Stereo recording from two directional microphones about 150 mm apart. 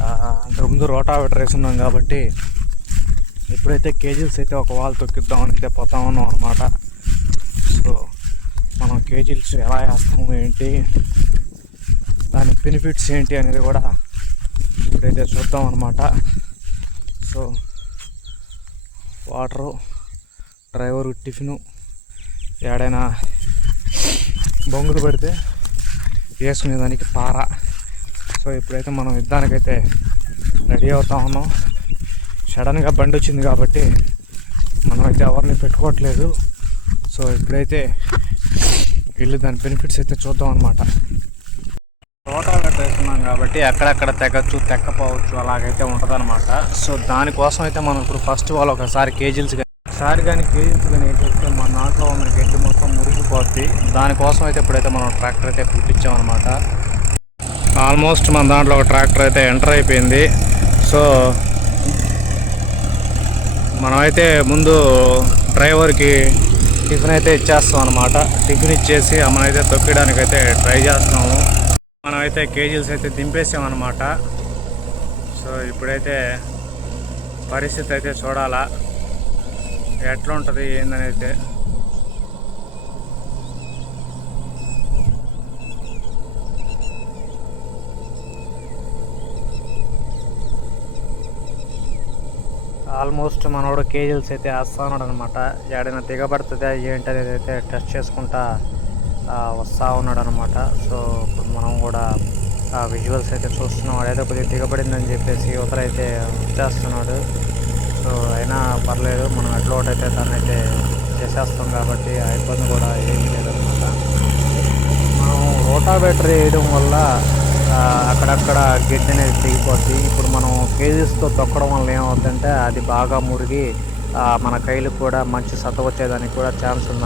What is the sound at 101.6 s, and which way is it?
Speech, 10° left (ahead or behind).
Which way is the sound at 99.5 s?
15° left (ahead or behind).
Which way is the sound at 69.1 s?
10° right (ahead or behind).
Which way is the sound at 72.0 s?
5° right (ahead or behind).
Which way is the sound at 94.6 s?
10° left (ahead or behind).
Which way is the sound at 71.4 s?
40° right (ahead or behind).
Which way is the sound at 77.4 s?
10° right (ahead or behind).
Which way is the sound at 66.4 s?
35° right (ahead or behind).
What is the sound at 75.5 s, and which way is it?
Speech, 10° right (ahead or behind).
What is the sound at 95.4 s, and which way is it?
Speech, 5° right (ahead or behind).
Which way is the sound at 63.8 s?
Centre (ahead or behind).